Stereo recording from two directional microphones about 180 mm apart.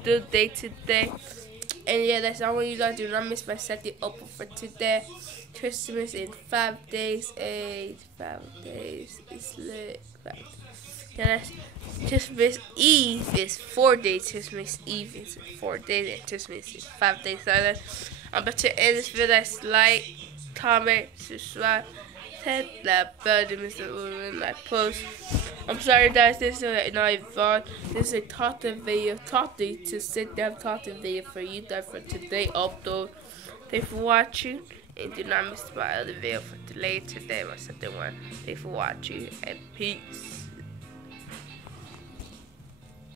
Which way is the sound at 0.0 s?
Centre (ahead or behind).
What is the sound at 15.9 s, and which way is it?
Speech, 10° right (ahead or behind).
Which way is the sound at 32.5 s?
30° right (ahead or behind).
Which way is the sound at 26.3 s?
15° right (ahead or behind).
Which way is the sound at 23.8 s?
30° right (ahead or behind).